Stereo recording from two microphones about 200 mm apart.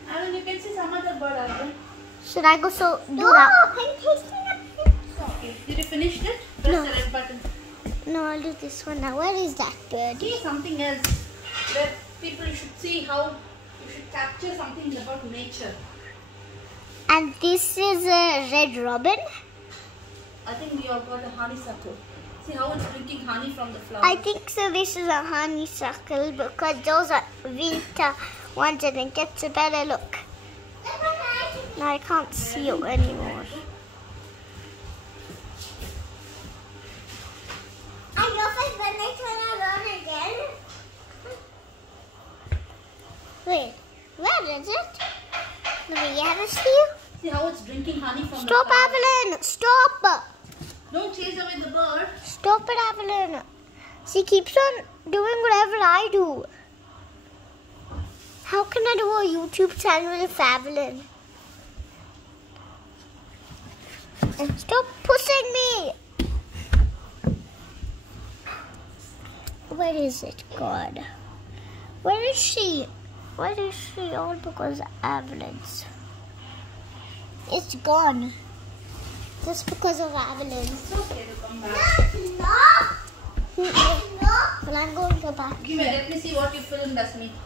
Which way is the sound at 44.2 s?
20° left (ahead or behind).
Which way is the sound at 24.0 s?
5° left (ahead or behind).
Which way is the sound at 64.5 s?
Centre (ahead or behind).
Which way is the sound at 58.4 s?
Centre (ahead or behind).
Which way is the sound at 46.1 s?
20° left (ahead or behind).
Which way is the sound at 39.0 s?
10° left (ahead or behind).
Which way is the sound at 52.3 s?
5° right (ahead or behind).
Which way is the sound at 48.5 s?
5° right (ahead or behind).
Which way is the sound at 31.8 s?
5° right (ahead or behind).